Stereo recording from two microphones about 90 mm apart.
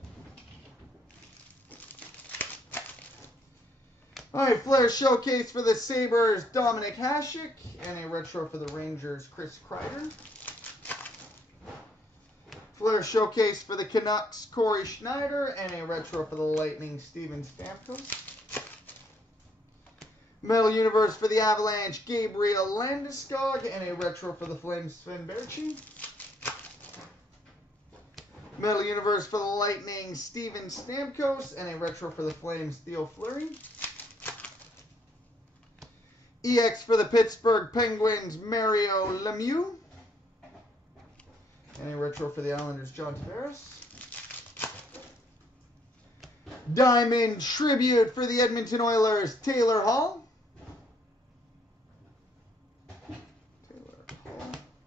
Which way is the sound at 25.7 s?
15° left (ahead or behind).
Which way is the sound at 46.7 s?
45° left (ahead or behind).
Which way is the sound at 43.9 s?
15° left (ahead or behind).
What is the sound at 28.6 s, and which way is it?
A man's voice, 40° left (ahead or behind).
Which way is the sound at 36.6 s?
50° left (ahead or behind).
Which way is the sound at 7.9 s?
20° left (ahead or behind).